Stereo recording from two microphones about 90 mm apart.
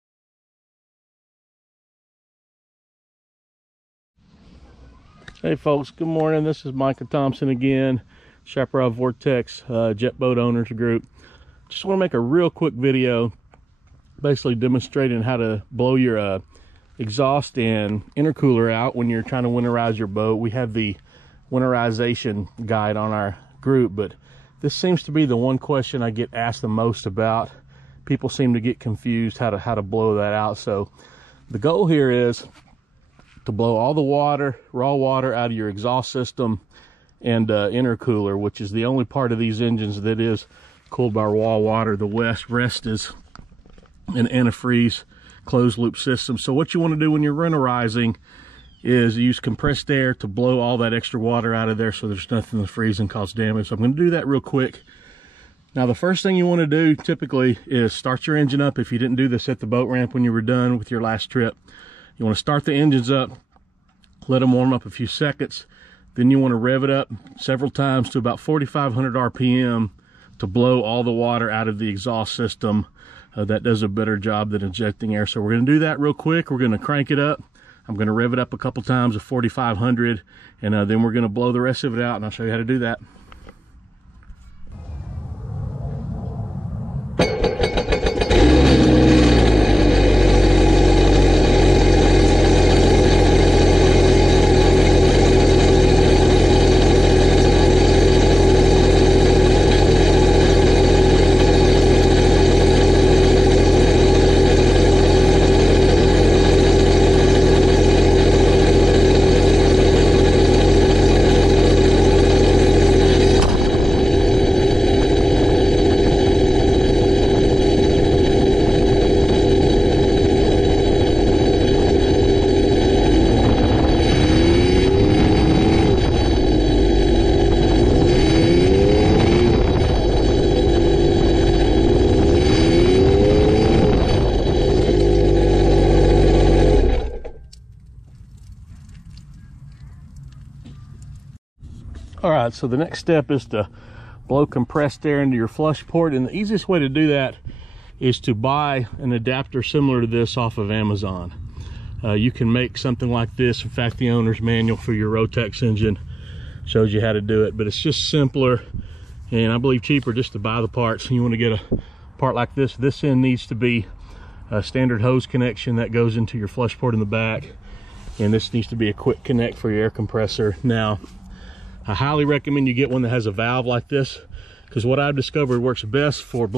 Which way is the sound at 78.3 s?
30° left (ahead or behind).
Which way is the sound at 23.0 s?
25° left (ahead or behind).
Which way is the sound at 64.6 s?
30° right (ahead or behind).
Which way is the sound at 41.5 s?
20° right (ahead or behind).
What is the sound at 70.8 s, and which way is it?
Speech, 30° left (ahead or behind).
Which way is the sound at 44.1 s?
30° left (ahead or behind).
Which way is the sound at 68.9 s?
35° right (ahead or behind).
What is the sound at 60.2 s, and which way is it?
Speech, 30° left (ahead or behind).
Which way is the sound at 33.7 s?
30° right (ahead or behind).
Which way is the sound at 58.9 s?
35° right (ahead or behind).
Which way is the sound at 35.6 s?
25° left (ahead or behind).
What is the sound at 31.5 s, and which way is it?
Speech, 25° left (ahead or behind).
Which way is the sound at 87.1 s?
5° right (ahead or behind).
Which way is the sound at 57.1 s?
40° right (ahead or behind).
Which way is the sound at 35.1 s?
35° right (ahead or behind).